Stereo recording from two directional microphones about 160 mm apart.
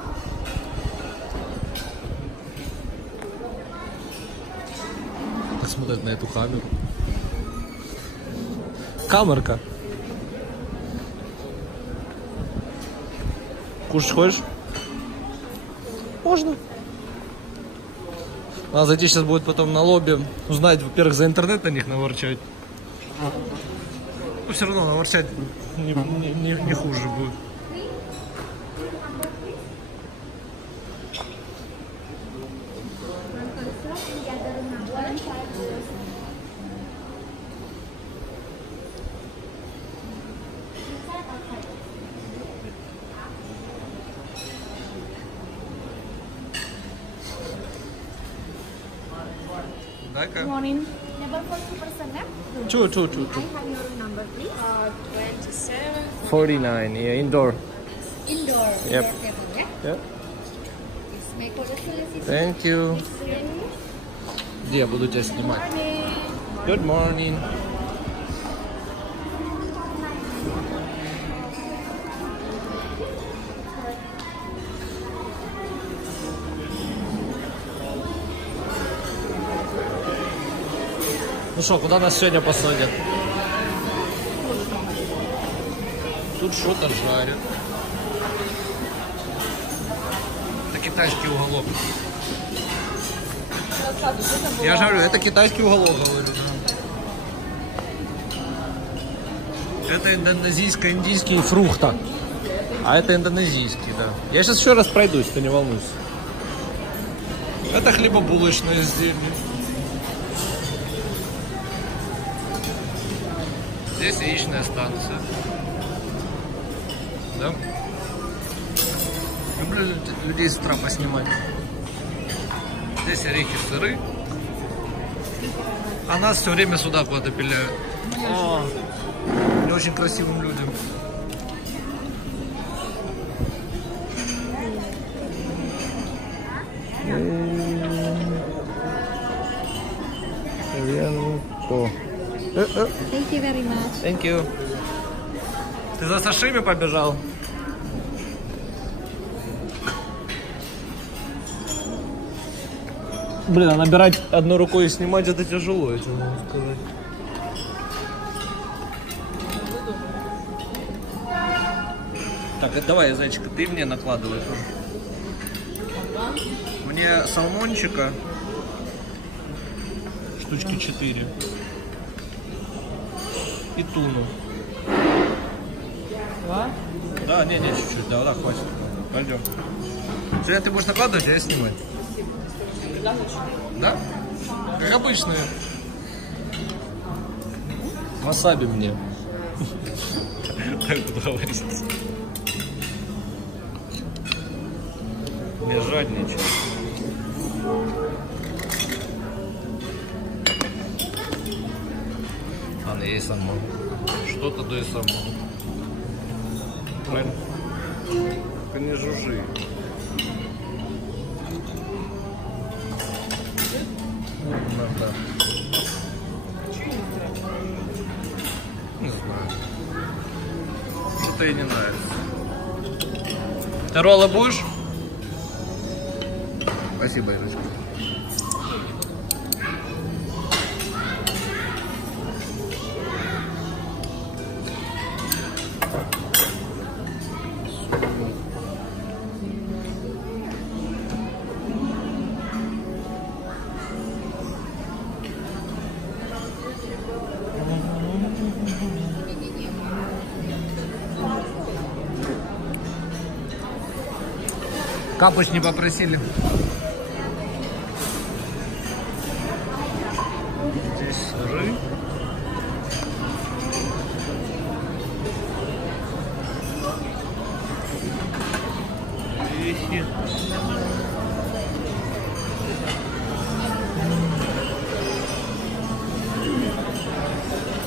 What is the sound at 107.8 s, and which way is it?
A man's voice, 45° right (ahead or behind).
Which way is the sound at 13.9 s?
40° right (ahead or behind).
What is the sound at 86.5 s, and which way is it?
Speech, 50° right (ahead or behind).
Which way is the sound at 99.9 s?
20° right (ahead or behind).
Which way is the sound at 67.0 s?
30° right (ahead or behind).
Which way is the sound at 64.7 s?
40° right (ahead or behind).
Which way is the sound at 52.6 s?
35° right (ahead or behind).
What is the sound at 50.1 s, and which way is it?
Speech, 20° right (ahead or behind).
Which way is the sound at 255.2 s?
15° left (ahead or behind).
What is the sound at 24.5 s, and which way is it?
Speech, 15° right (ahead or behind).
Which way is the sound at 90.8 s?
15° right (ahead or behind).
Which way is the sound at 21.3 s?
20° right (ahead or behind).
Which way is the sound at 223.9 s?
Centre (ahead or behind).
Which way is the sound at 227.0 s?
20° left (ahead or behind).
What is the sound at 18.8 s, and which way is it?
A man's voice, 35° right (ahead or behind).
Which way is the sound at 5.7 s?
30° right (ahead or behind).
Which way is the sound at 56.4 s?
75° right (ahead or behind).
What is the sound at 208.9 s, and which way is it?
A man's voice, 15° left (ahead or behind).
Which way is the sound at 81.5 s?
35° right (ahead or behind).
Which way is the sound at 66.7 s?
50° right (ahead or behind).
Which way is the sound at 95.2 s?
40° right (ahead or behind).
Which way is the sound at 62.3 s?
20° right (ahead or behind).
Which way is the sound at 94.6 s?
10° right (ahead or behind).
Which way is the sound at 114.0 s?
10° right (ahead or behind).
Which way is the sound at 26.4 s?
25° right (ahead or behind).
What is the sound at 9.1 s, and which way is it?
A man's voice, 30° right (ahead or behind).